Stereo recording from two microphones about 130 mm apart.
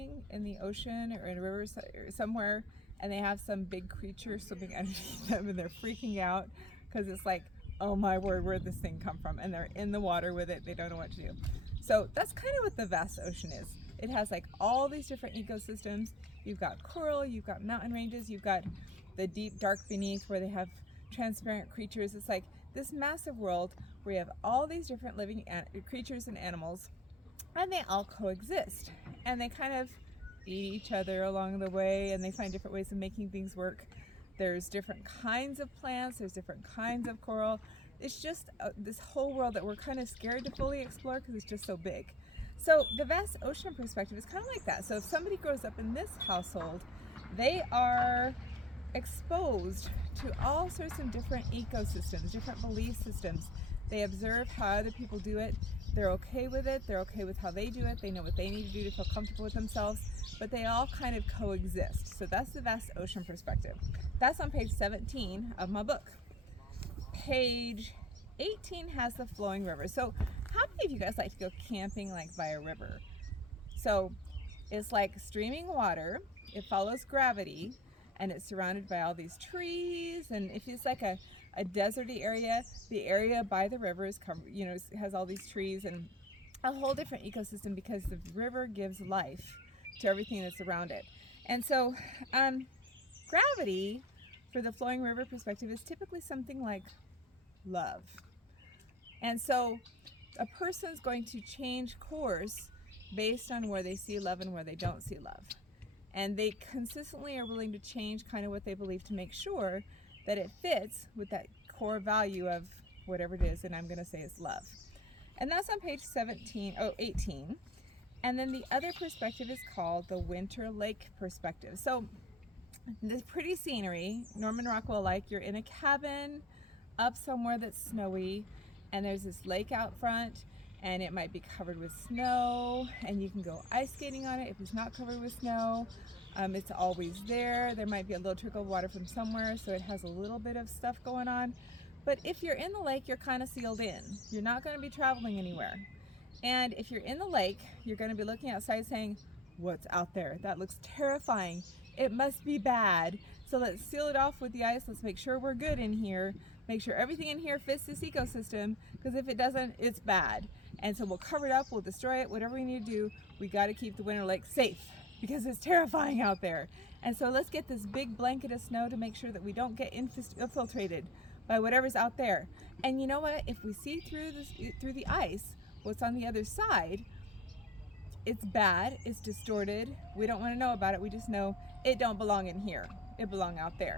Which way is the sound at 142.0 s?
60° right (ahead or behind).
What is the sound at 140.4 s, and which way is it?
Speech, 55° right (ahead or behind).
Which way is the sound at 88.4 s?
50° right (ahead or behind).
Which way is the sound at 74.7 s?
55° right (ahead or behind).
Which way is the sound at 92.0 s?
55° right (ahead or behind).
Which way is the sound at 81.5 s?
55° right (ahead or behind).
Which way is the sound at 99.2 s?
60° right (ahead or behind).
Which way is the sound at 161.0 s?
45° right (ahead or behind).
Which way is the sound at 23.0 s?
50° right (ahead or behind).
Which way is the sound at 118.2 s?
55° right (ahead or behind).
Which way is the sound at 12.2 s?
55° right (ahead or behind).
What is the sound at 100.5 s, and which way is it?
Speech, 35° right (ahead or behind).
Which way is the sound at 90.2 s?
60° right (ahead or behind).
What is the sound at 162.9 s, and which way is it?
A woman's voice, 75° right (ahead or behind).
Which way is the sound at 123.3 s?
60° right (ahead or behind).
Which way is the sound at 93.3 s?
55° right (ahead or behind).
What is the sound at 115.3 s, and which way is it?
A woman's voice, 55° right (ahead or behind).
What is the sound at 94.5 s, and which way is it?
Speech, 65° right (ahead or behind).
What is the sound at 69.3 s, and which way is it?
Speech, 55° right (ahead or behind).